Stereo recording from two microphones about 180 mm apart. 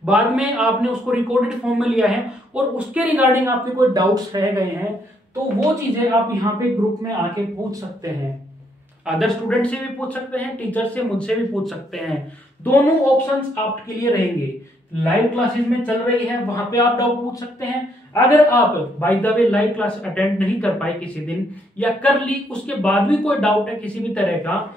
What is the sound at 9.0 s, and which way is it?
Speech, 5° left (ahead or behind).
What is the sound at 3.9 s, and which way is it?
Speech, 20° right (ahead or behind).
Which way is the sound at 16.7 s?
20° left (ahead or behind).